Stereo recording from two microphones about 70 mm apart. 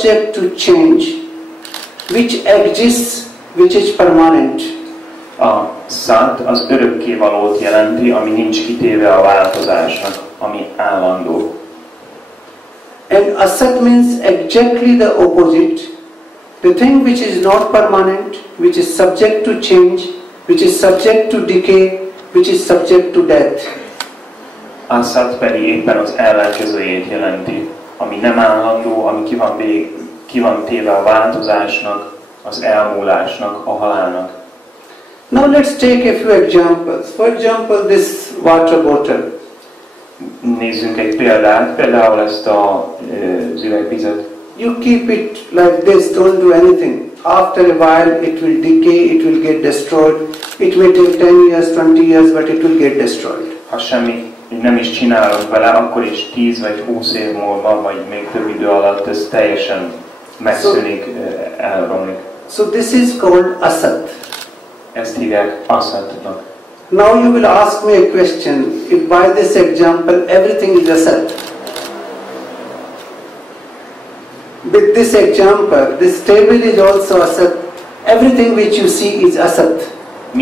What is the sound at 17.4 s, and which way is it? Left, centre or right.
A man's voice, centre.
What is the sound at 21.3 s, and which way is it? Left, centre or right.
Speech, centre.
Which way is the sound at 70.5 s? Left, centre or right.
Centre.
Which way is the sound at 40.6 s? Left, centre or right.
Centre.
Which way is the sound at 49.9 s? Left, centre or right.
Centre.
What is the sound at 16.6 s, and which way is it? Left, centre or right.
Speech, centre.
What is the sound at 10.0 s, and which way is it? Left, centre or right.
A man's voice, centre.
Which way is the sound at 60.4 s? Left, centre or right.
Centre.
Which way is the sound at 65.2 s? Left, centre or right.
Centre.